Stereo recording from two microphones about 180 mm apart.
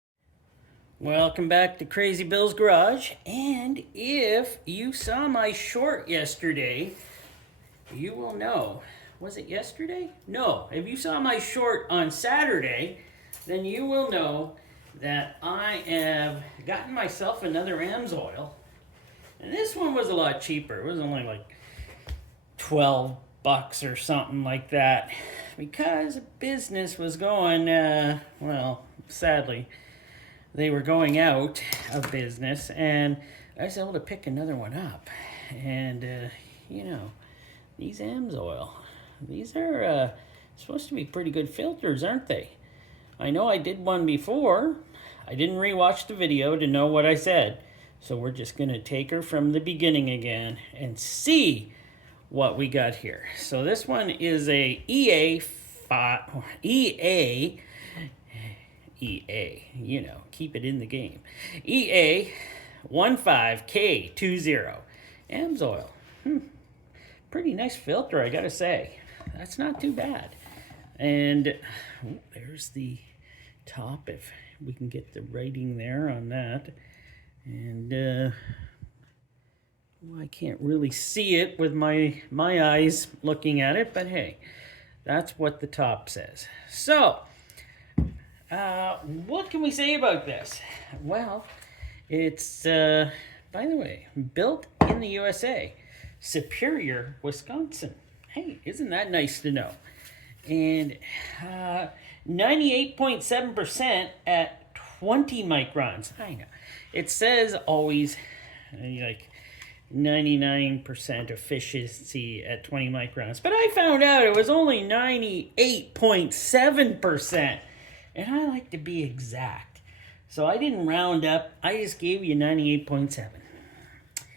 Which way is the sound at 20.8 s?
60° right (ahead or behind).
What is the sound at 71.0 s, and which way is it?
Speech, 60° right (ahead or behind).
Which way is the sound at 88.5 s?
60° right (ahead or behind).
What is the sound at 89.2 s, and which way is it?
A woman's voice, 35° right (ahead or behind).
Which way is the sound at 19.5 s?
60° right (ahead or behind).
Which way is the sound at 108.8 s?
60° right (ahead or behind).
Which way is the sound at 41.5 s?
35° right (ahead or behind).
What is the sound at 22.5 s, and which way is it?
Speech, 40° right (ahead or behind).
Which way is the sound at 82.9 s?
55° right (ahead or behind).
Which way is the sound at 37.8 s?
40° right (ahead or behind).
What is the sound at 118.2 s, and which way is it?
Speech, 40° right (ahead or behind).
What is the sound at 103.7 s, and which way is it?
Speech, 40° right (ahead or behind).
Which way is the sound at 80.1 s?
60° right (ahead or behind).